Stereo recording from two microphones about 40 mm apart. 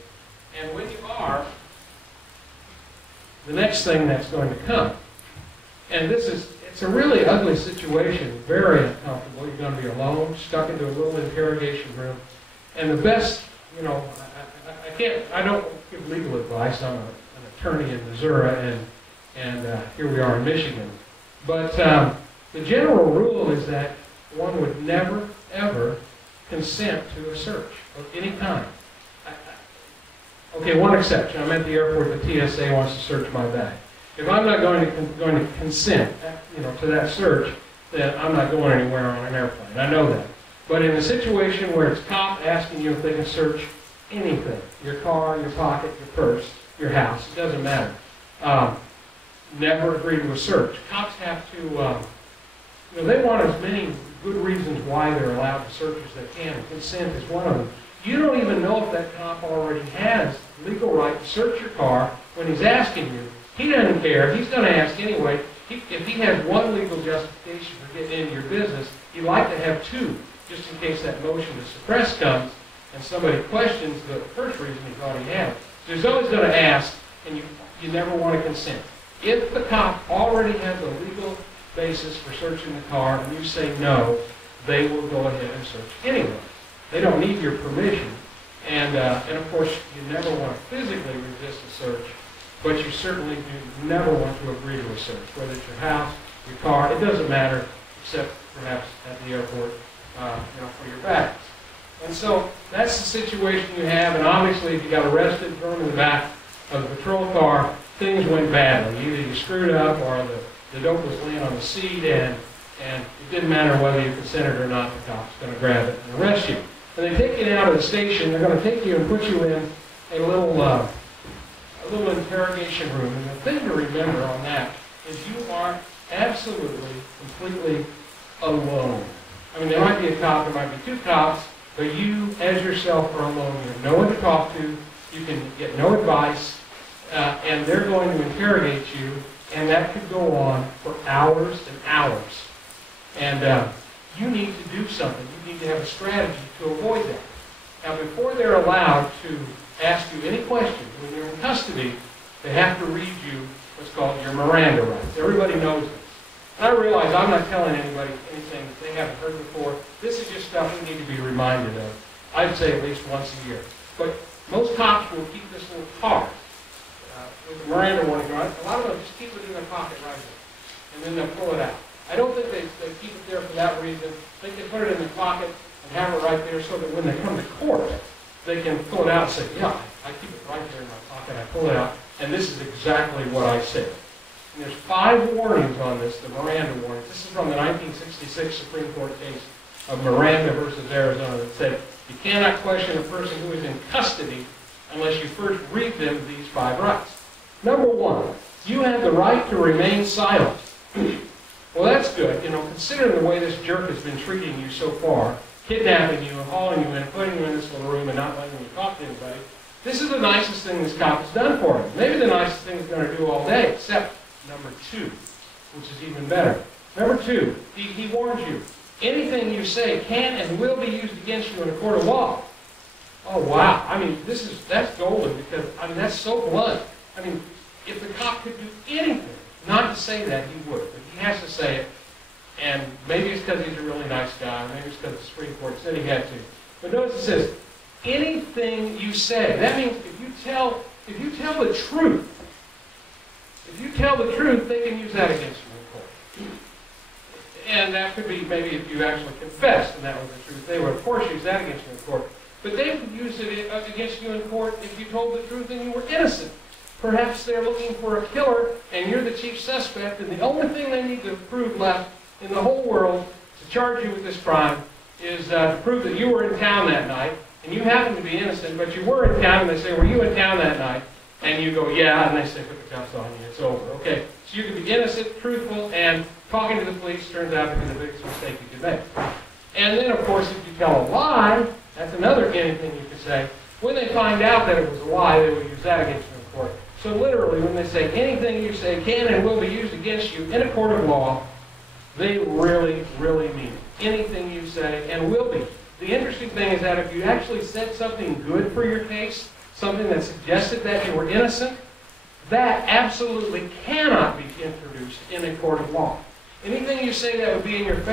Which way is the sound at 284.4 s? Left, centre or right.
Centre.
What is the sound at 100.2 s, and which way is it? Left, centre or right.
Speech, centre.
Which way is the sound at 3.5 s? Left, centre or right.
Centre.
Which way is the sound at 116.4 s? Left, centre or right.
Centre.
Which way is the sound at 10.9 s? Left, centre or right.
Left.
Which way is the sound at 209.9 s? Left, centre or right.
Centre.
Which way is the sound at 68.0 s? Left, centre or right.
Centre.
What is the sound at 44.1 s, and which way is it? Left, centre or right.
Speech, centre.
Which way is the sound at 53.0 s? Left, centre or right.
Centre.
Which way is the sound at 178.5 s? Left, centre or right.
Centre.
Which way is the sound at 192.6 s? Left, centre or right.
Centre.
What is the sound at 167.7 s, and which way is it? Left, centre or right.
A man's voice, centre.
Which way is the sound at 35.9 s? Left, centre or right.
Centre.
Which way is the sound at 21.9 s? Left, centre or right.
Centre.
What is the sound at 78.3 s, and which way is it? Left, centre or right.
Speech, centre.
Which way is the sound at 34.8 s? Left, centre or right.
Centre.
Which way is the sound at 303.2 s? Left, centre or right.
Left.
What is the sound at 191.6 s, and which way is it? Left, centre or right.
Speech, centre.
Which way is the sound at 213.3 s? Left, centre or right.
Centre.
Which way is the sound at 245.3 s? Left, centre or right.
Centre.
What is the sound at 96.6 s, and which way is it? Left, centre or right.
Speech, centre.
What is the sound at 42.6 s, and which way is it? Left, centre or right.
Speech, left.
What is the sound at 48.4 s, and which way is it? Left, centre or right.
A man's voice, centre.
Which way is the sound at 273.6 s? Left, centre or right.
Centre.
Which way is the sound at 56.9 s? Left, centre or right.
Centre.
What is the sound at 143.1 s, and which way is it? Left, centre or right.
Speech, centre.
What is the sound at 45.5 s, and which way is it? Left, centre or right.
Speech, centre.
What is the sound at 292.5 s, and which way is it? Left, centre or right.
Speech, left.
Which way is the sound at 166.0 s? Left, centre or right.
Centre.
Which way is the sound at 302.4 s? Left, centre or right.
Centre.